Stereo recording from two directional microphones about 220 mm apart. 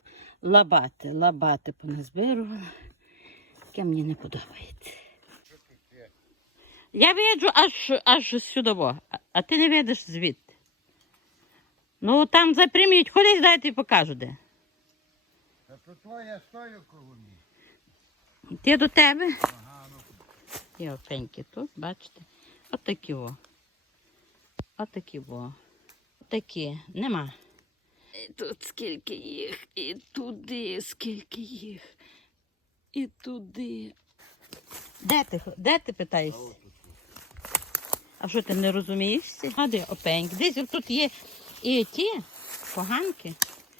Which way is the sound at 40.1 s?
Centre (ahead or behind).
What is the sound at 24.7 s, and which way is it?
Speech, 5° left (ahead or behind).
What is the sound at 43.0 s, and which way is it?
Speech, 5° left (ahead or behind).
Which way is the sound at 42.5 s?
Centre (ahead or behind).